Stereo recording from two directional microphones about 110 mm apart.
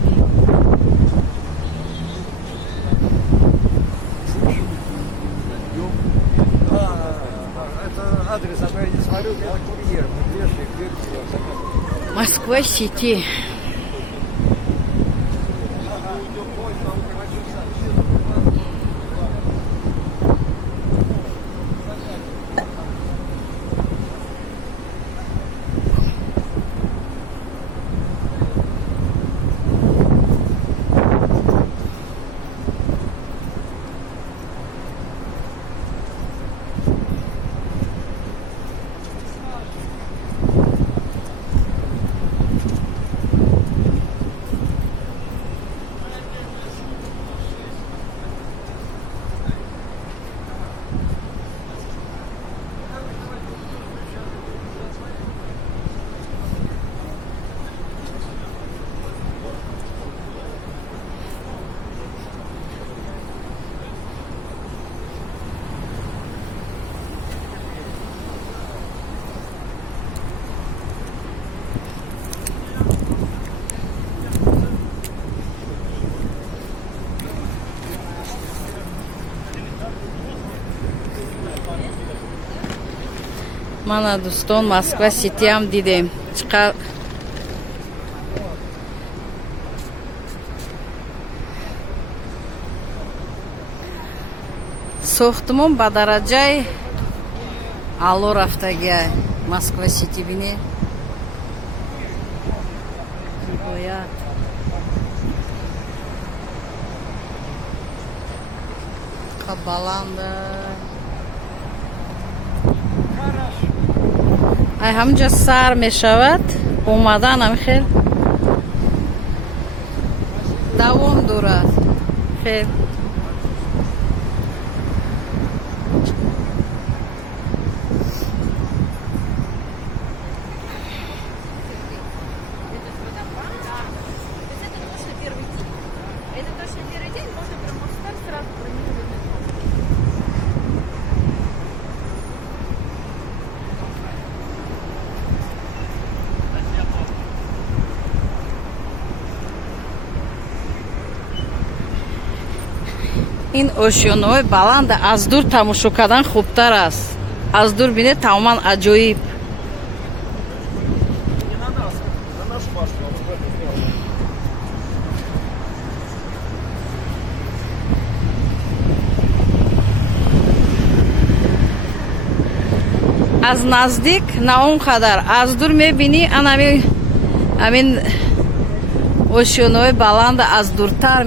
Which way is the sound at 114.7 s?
20° right (ahead or behind).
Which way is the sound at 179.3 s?
Centre (ahead or behind).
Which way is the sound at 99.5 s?
35° right (ahead or behind).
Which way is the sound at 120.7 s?
40° right (ahead or behind).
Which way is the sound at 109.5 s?
35° right (ahead or behind).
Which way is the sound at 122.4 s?
15° right (ahead or behind).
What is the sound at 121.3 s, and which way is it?
Speech, 30° right (ahead or behind).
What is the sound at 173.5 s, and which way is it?
Speech, 10° left (ahead or behind).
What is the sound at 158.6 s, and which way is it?
Speech, 5° right (ahead or behind).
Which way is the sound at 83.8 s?
5° right (ahead or behind).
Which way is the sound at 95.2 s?
5° right (ahead or behind).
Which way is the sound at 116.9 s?
5° left (ahead or behind).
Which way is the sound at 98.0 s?
10° right (ahead or behind).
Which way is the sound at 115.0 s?
5° right (ahead or behind).